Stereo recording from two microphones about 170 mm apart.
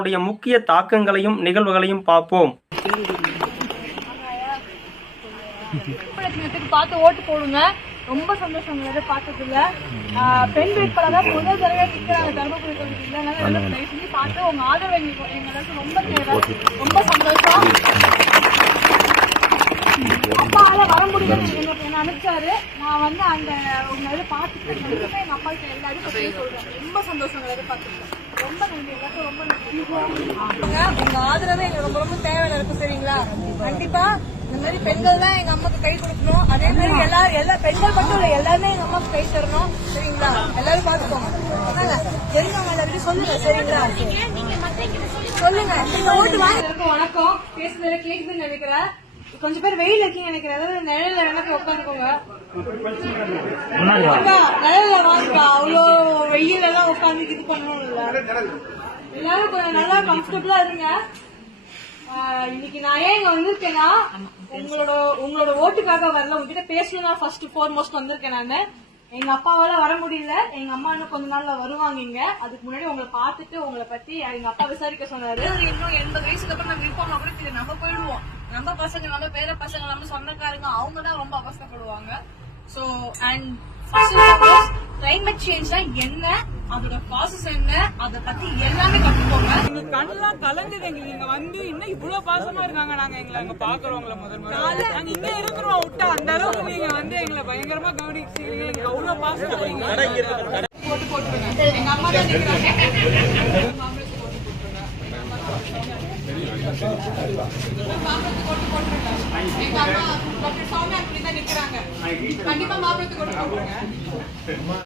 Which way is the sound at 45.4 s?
15° left (ahead or behind).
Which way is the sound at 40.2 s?
20° left (ahead or behind).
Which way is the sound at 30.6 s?
10° left (ahead or behind).